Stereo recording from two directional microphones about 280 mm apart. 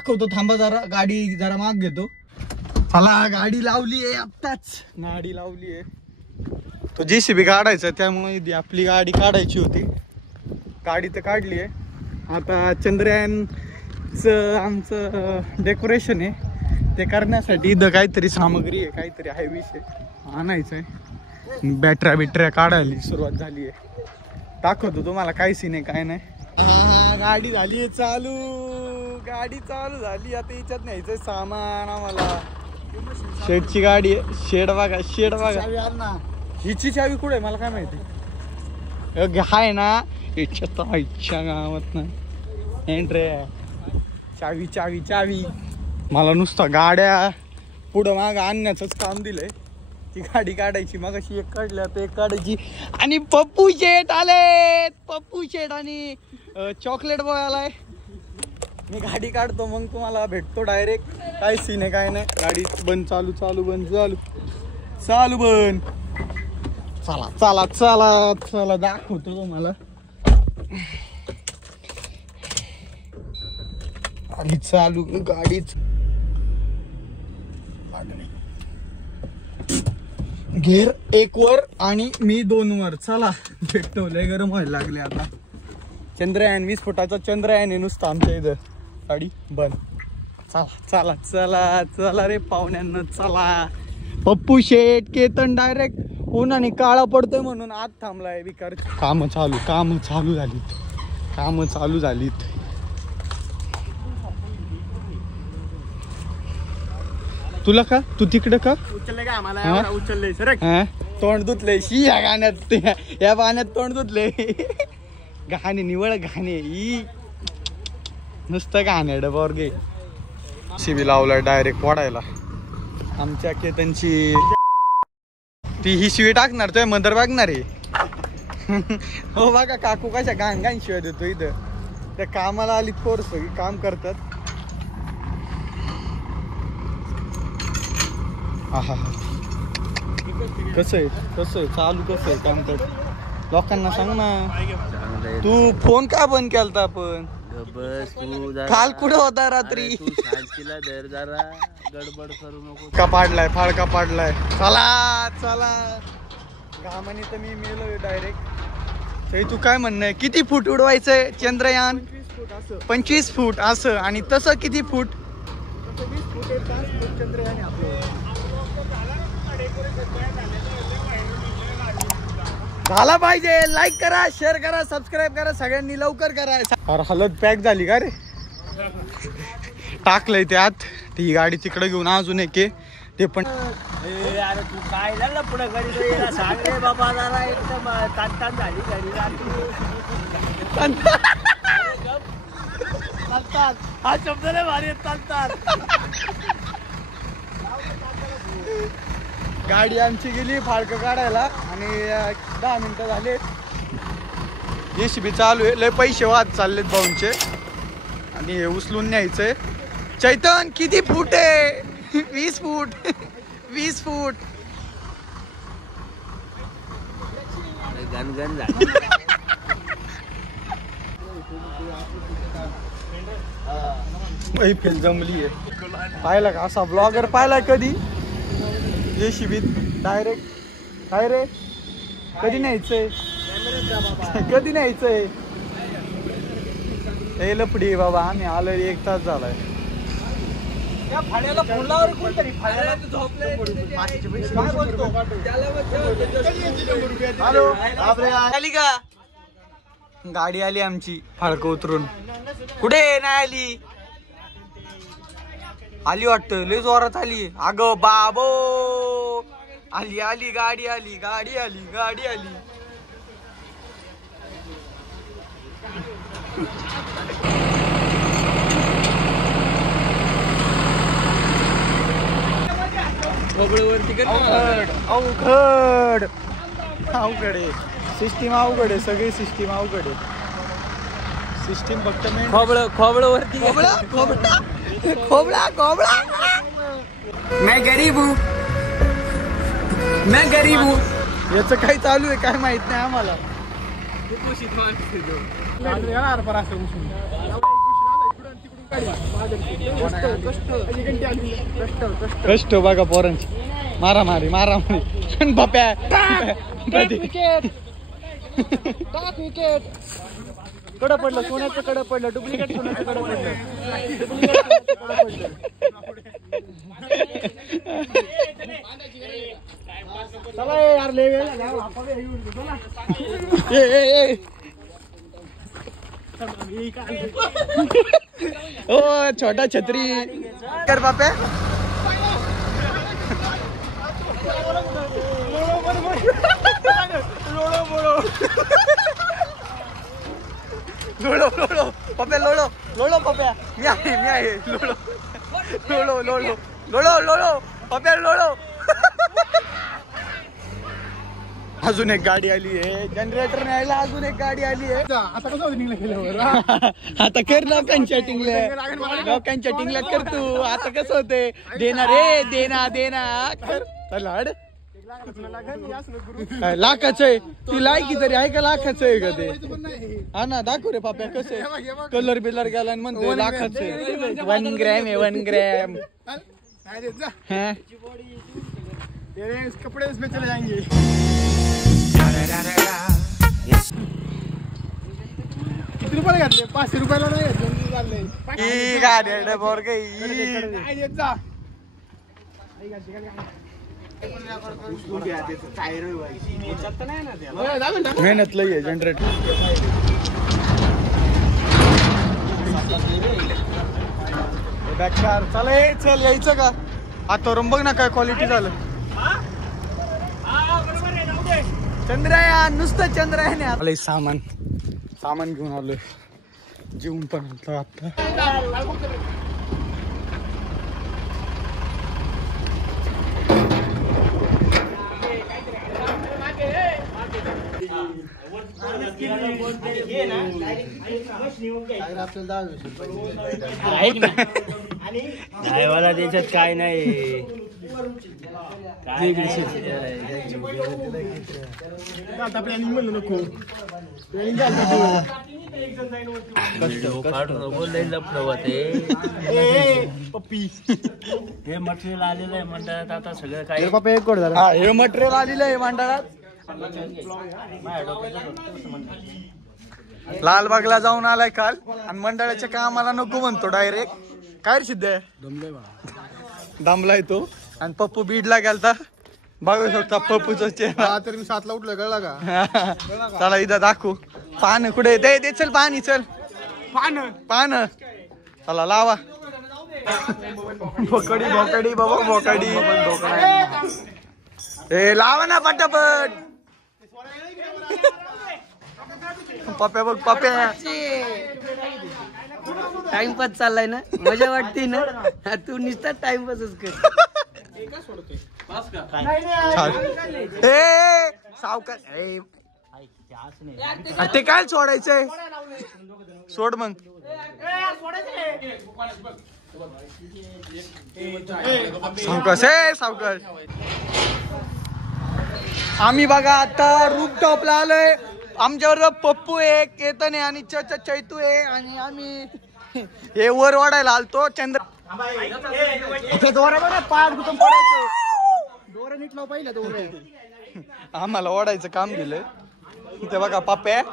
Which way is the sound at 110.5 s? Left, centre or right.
Centre.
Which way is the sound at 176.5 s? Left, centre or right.
Right.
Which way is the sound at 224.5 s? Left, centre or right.
Right.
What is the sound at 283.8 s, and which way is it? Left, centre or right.
Speech, left.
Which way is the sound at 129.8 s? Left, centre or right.
Centre.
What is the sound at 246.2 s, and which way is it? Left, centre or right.
Speech, right.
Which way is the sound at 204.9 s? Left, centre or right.
Centre.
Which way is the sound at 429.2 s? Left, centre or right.
Right.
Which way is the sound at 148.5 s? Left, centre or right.
Centre.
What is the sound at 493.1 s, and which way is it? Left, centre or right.
Speech, centre.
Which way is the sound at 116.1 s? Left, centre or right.
Centre.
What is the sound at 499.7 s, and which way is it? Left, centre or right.
Speech, centre.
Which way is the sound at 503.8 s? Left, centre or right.
Centre.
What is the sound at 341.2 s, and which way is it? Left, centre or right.
Speech, centre.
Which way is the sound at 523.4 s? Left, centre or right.
Centre.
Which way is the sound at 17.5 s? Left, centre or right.
Right.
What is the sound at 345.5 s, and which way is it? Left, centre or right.
Vehicle, right.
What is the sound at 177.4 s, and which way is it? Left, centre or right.
Speech, centre.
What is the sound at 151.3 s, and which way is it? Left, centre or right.
Speech, right.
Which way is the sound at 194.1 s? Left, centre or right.
Centre.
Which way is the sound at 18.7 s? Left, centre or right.
Centre.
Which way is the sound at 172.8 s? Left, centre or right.
Centre.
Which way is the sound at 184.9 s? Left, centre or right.
Centre.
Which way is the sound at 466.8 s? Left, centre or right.
Right.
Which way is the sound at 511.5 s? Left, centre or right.
Centre.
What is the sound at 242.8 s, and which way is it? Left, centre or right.
Speech, right.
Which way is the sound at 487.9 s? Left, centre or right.
Centre.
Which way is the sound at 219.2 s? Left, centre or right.
Right.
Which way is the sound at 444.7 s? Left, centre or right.
Left.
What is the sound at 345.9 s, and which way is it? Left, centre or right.
A man's voice, centre.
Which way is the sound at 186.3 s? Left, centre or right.
Centre.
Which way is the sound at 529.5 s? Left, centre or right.
Right.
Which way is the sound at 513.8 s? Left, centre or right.
Right.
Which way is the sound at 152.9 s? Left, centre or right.
Centre.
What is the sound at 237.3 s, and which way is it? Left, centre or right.
A man's voice, centre.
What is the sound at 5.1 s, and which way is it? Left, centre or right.
Speech, centre.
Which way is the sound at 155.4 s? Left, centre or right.
Right.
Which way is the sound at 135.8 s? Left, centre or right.
Centre.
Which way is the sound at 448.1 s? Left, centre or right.
Centre.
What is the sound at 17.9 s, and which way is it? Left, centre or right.
Speech, centre.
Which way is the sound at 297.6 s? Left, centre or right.
Centre.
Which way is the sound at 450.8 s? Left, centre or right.
Centre.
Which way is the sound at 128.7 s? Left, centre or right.
Centre.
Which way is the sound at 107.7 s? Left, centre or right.
Centre.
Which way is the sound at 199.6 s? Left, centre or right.
Right.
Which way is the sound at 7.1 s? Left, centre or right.
Centre.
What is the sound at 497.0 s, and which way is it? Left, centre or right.
Snicker, centre.